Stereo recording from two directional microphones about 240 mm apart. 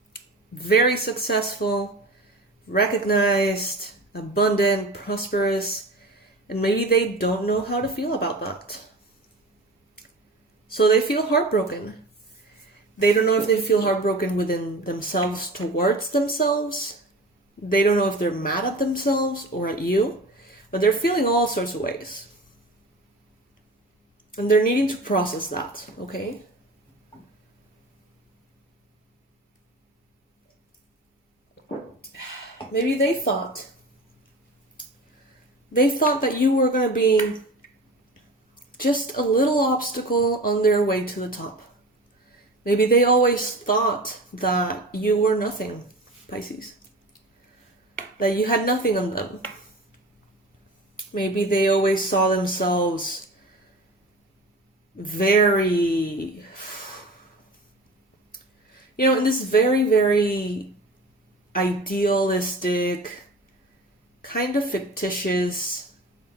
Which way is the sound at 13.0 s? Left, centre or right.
Left.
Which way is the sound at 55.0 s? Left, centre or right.
Left.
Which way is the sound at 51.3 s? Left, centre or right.
Left.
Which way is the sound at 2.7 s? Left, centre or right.
Left.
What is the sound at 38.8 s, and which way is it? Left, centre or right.
Speech, left.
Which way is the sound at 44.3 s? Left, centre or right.
Left.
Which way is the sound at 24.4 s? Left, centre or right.
Left.